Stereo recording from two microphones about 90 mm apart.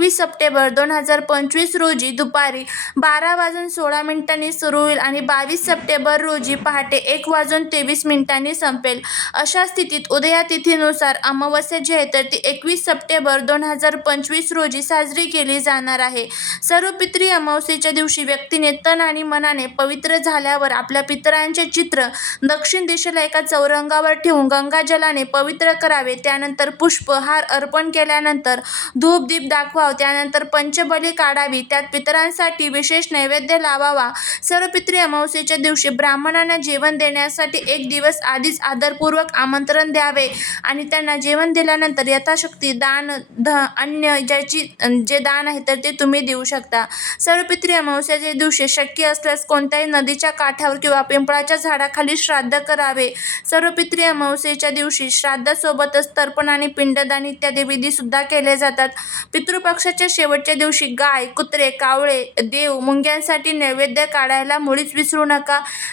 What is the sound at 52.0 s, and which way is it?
A woman's voice, 15° left (ahead or behind).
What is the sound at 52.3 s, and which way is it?
A woman's voice, 35° left (ahead or behind).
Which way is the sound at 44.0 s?
30° left (ahead or behind).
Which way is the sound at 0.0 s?
35° left (ahead or behind).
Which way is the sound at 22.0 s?
30° left (ahead or behind).